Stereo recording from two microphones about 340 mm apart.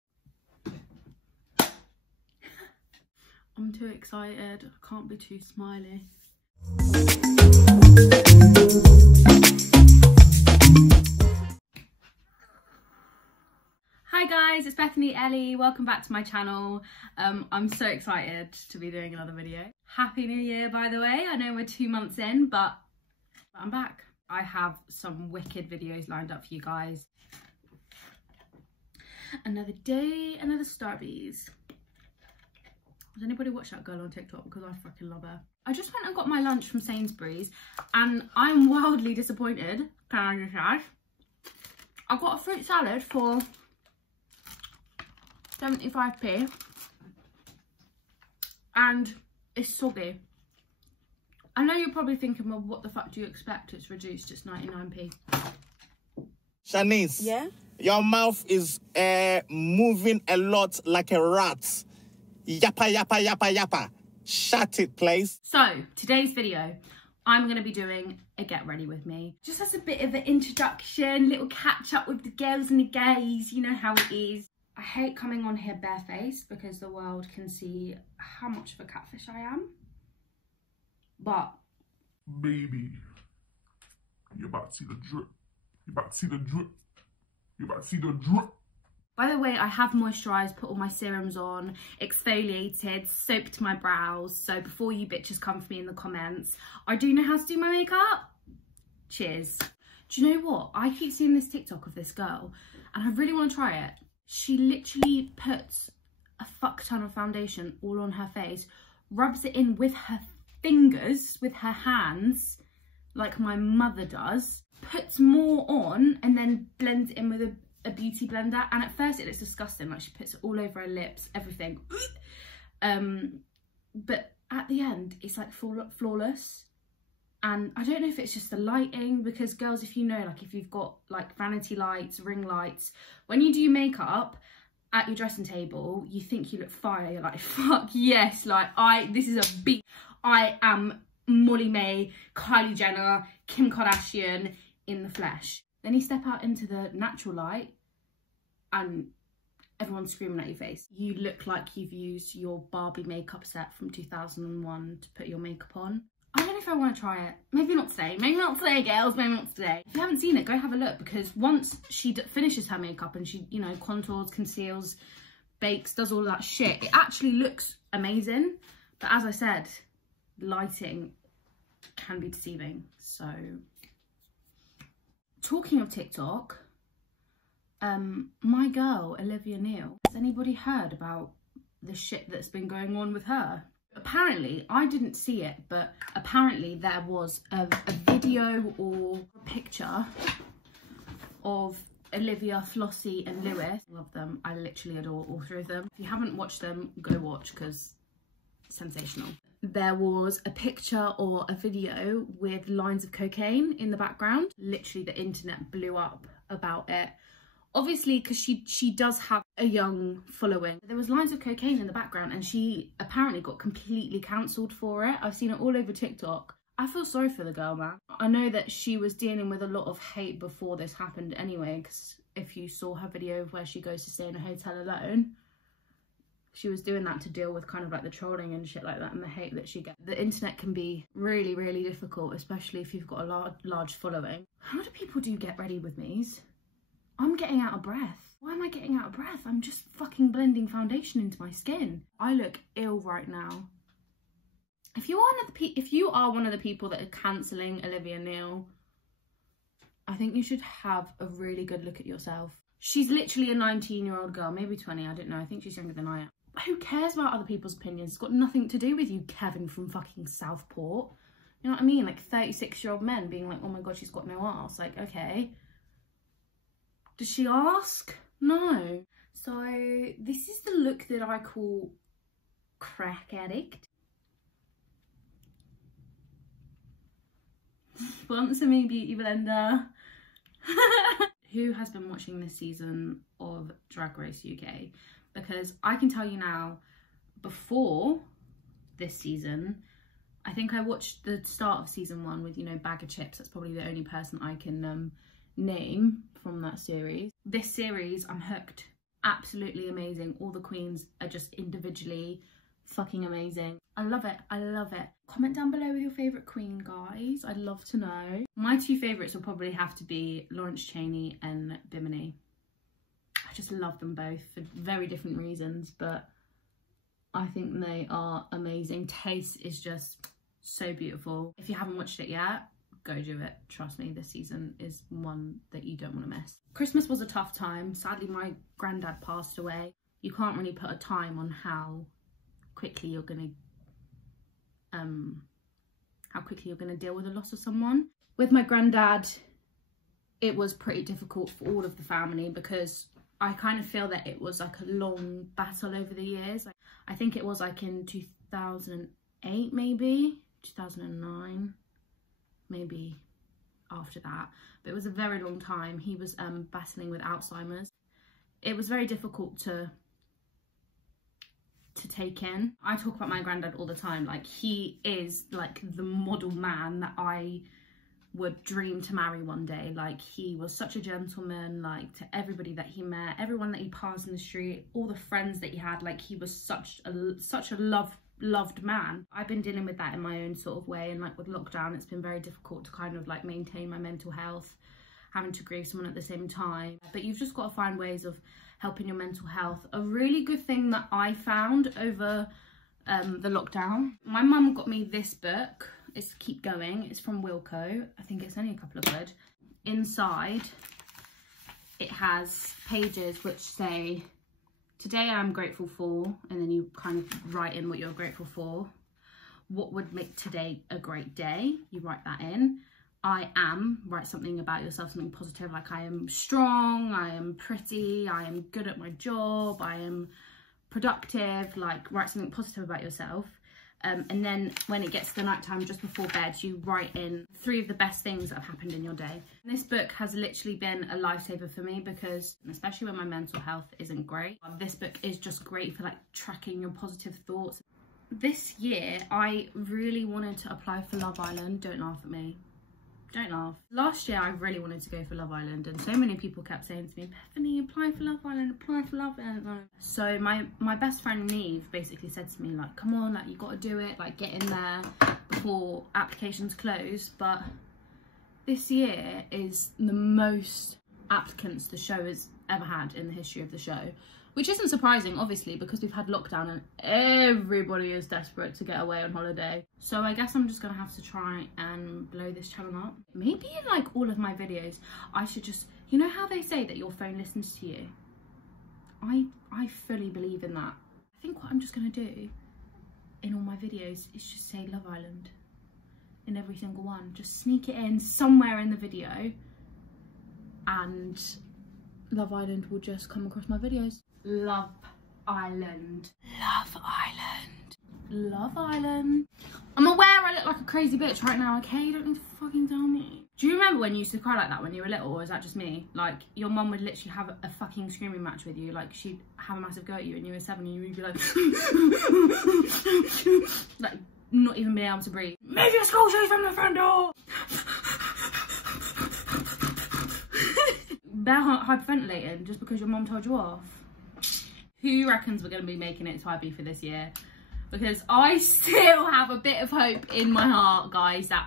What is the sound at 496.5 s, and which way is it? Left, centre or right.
Speech, centre.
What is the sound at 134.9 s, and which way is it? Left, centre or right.
Speech, centre.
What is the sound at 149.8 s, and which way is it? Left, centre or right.
Speech, centre.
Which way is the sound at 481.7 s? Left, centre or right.
Centre.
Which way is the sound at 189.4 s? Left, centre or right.
Centre.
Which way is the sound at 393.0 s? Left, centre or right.
Centre.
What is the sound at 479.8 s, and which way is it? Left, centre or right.
Speech, centre.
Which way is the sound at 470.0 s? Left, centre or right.
Centre.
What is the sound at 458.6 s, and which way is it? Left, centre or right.
Speech, centre.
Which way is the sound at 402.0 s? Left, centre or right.
Centre.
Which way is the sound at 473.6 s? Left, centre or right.
Centre.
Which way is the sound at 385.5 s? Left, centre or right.
Centre.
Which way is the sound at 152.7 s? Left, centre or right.
Centre.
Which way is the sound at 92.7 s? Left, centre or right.
Centre.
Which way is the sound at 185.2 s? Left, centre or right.
Centre.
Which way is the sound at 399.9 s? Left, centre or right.
Centre.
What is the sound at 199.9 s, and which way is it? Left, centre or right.
Speech, left.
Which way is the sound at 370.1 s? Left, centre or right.
Centre.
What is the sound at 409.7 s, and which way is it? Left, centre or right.
Speech, centre.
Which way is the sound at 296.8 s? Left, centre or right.
Left.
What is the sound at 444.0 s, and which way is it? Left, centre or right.
Speech, centre.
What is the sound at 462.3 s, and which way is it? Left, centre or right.
A woman's voice, centre.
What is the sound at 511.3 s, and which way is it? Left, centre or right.
Speech, centre.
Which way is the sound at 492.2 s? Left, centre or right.
Centre.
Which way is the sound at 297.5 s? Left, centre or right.
Centre.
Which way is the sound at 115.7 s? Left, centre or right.
Centre.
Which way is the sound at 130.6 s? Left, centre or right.
Centre.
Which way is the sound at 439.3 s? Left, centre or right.
Centre.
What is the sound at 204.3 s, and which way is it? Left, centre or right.
Speech, centre.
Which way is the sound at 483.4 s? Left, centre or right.
Centre.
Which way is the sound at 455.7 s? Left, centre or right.
Centre.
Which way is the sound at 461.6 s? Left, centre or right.
Centre.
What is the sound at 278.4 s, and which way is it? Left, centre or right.
Speech, centre.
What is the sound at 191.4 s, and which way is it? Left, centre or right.
A woman's voice, centre.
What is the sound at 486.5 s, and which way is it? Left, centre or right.
Speech, centre.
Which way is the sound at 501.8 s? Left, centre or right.
Centre.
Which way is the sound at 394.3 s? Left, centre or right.
Centre.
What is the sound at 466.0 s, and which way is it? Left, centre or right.
Speech, left.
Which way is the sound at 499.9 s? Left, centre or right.
Centre.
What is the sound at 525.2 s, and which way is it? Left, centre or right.
Speech, centre.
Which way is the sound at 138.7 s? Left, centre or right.
Centre.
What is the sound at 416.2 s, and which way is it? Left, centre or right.
Speech, centre.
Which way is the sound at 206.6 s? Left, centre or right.
Left.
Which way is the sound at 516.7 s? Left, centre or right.
Centre.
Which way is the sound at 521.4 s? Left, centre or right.
Centre.